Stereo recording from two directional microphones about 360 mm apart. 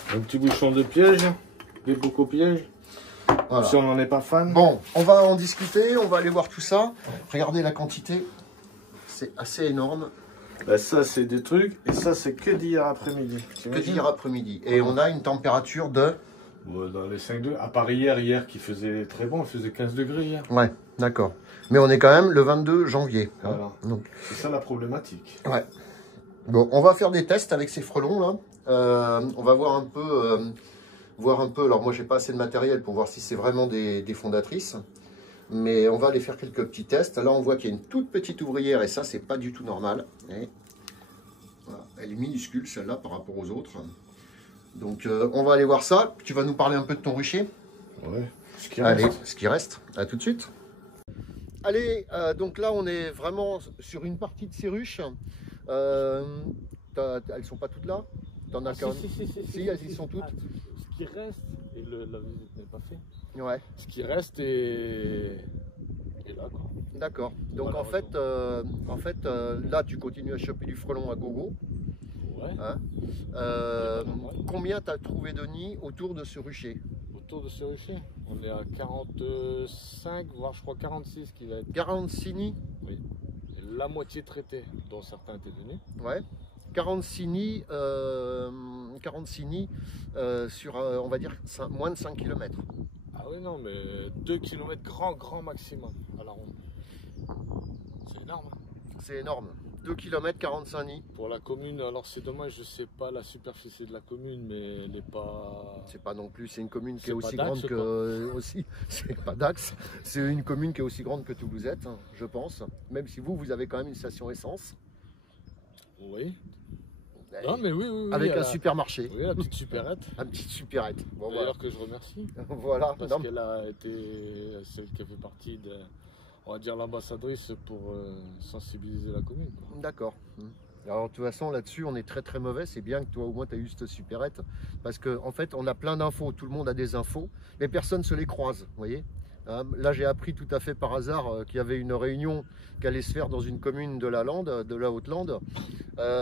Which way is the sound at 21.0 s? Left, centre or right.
Centre.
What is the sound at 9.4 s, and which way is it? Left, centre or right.
Speech, centre.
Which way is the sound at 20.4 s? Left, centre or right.
Centre.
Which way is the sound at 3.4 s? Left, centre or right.
Centre.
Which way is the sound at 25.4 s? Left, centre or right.
Centre.